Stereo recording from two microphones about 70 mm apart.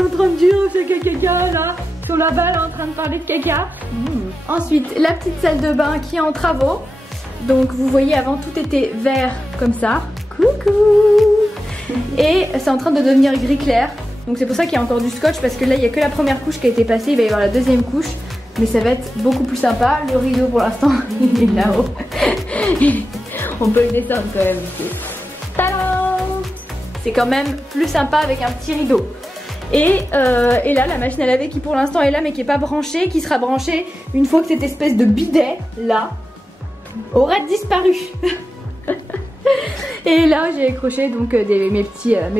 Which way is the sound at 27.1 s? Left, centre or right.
Centre.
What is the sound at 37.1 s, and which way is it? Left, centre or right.
A woman's voice, centre.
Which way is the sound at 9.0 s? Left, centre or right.
Centre.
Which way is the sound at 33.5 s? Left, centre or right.
Centre.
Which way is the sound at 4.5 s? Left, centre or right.
Right.